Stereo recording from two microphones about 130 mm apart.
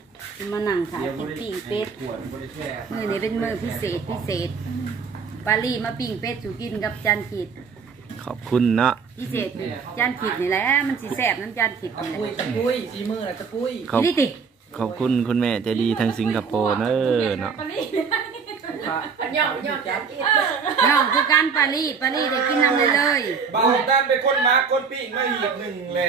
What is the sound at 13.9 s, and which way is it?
A woman's voice, 20° left (ahead or behind).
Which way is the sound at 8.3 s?
5° left (ahead or behind).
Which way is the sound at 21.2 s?
25° left (ahead or behind).